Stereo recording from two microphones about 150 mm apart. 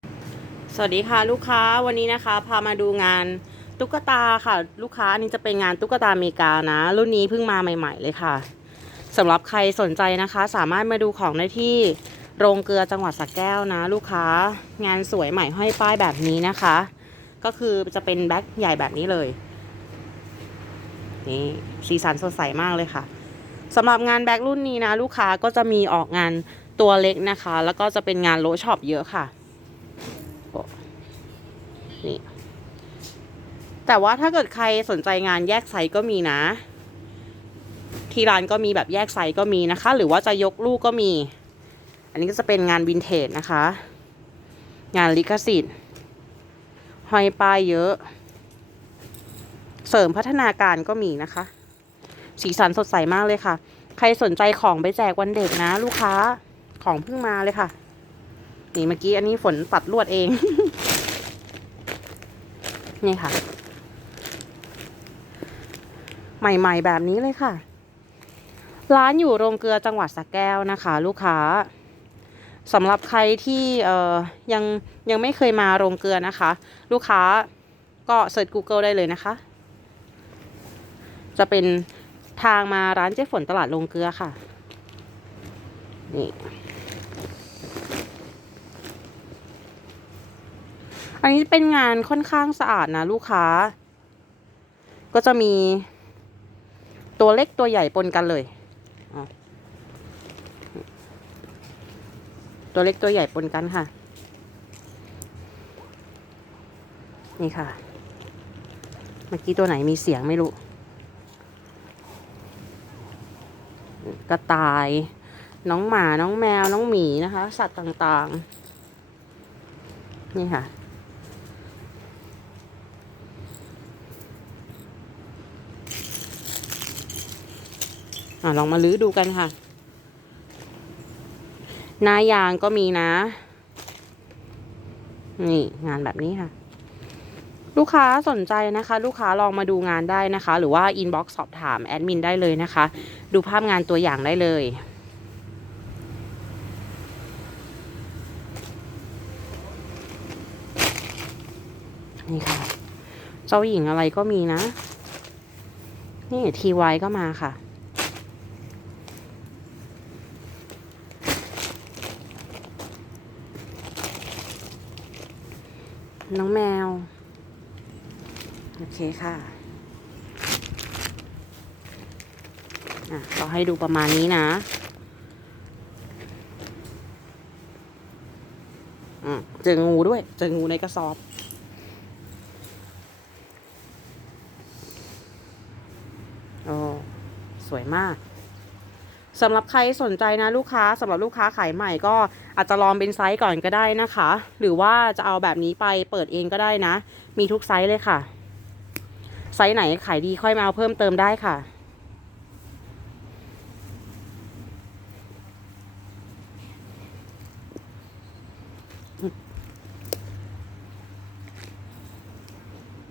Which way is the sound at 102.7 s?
20° left (ahead or behind).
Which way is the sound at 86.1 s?
15° left (ahead or behind).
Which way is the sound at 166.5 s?
15° left (ahead or behind).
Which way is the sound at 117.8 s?
35° left (ahead or behind).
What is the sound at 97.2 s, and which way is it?
Speech, 10° left (ahead or behind).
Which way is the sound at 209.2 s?
65° left (ahead or behind).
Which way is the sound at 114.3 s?
15° left (ahead or behind).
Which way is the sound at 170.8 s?
40° right (ahead or behind).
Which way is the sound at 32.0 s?
15° left (ahead or behind).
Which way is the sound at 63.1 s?
15° left (ahead or behind).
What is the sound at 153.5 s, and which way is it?
Speech, 5° left (ahead or behind).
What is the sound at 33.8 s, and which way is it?
A woman's voice, 10° left (ahead or behind).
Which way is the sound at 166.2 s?
15° left (ahead or behind).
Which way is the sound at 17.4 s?
15° left (ahead or behind).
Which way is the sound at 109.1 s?
10° left (ahead or behind).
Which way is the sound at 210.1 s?
50° left (ahead or behind).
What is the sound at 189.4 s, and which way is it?
Speech, 25° left (ahead or behind).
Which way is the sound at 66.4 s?
15° left (ahead or behind).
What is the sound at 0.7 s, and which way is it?
A woman's voice, 5° left (ahead or behind).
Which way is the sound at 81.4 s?
15° left (ahead or behind).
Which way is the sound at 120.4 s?
20° left (ahead or behind).